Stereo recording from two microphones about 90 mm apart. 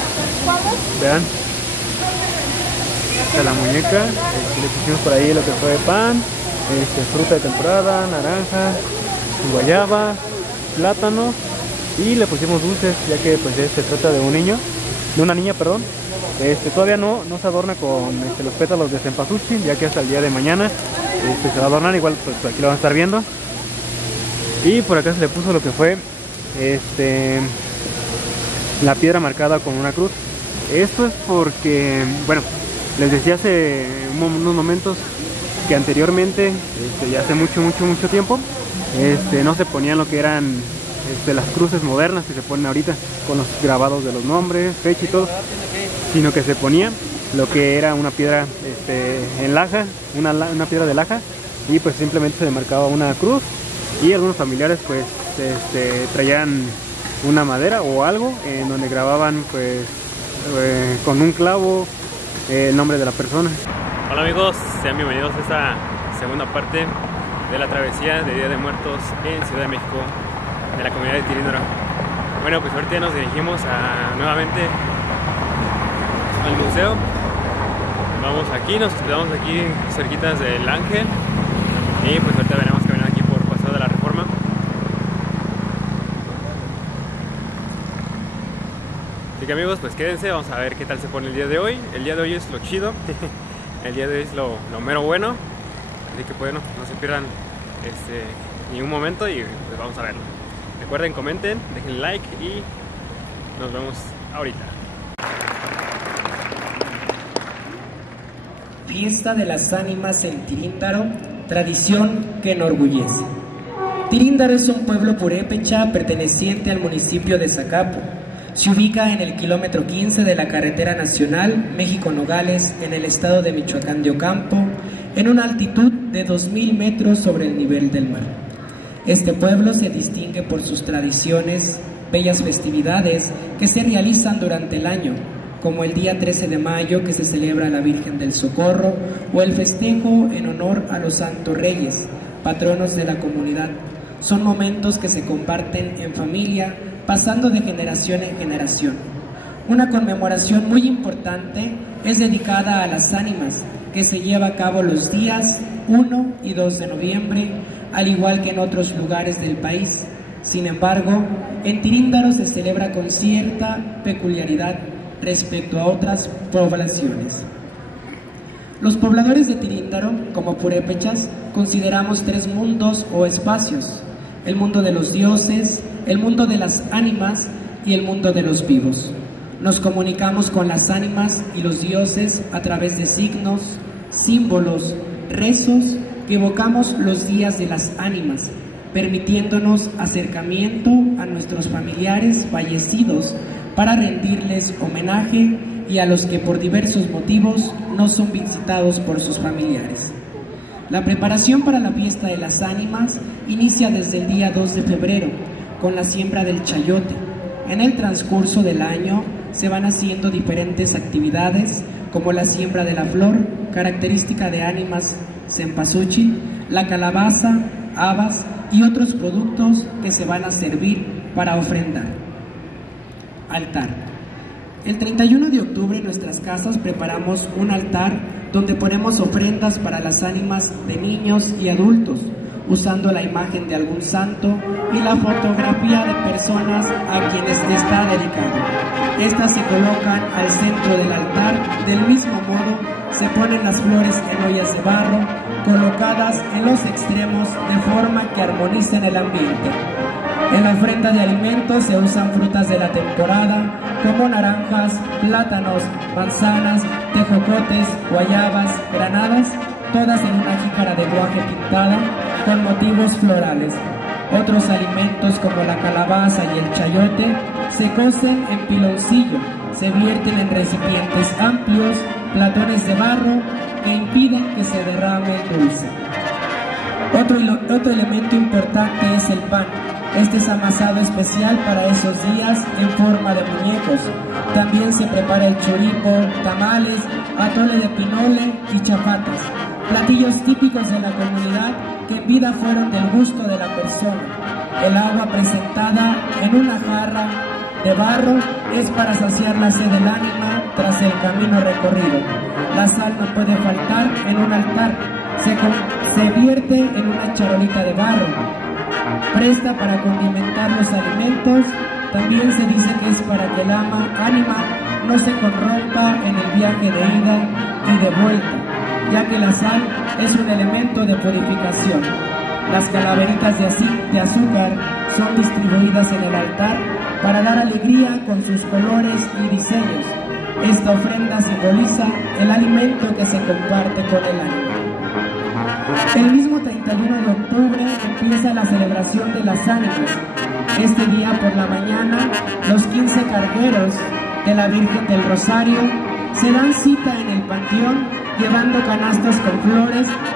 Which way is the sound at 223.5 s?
15° right (ahead or behind).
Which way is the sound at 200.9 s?
20° right (ahead or behind).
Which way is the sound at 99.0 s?
10° left (ahead or behind).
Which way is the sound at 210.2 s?
15° right (ahead or behind).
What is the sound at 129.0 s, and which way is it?
A man's voice, 15° right (ahead or behind).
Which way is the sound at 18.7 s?
10° right (ahead or behind).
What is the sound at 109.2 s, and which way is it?
A woman's voice, 20° right (ahead or behind).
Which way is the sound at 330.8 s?
15° right (ahead or behind).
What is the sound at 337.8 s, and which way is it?
Speech, 20° left (ahead or behind).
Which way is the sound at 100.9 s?
15° left (ahead or behind).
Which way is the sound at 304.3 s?
20° right (ahead or behind).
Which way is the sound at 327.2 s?
20° right (ahead or behind).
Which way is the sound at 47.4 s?
25° right (ahead or behind).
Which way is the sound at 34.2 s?
20° right (ahead or behind).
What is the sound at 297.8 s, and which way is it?
Speech, 20° right (ahead or behind).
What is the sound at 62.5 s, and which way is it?
Speech, 25° right (ahead or behind).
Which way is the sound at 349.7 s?
20° right (ahead or behind).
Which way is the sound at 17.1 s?
Centre (ahead or behind).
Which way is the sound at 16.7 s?
25° right (ahead or behind).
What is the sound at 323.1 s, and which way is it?
A man's voice, 20° right (ahead or behind).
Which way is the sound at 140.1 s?
15° right (ahead or behind).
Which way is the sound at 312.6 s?
20° right (ahead or behind).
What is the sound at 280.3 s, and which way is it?
Speech, 20° right (ahead or behind).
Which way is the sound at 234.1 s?
15° right (ahead or behind).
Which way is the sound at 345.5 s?
20° right (ahead or behind).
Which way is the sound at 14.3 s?
35° right (ahead or behind).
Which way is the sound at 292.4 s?
20° right (ahead or behind).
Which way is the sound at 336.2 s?
20° right (ahead or behind).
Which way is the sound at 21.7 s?
5° right (ahead or behind).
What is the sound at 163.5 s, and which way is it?
A man's voice, 20° right (ahead or behind).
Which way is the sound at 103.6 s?
25° left (ahead or behind).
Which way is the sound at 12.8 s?
20° right (ahead or behind).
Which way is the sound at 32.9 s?
30° right (ahead or behind).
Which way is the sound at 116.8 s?
15° right (ahead or behind).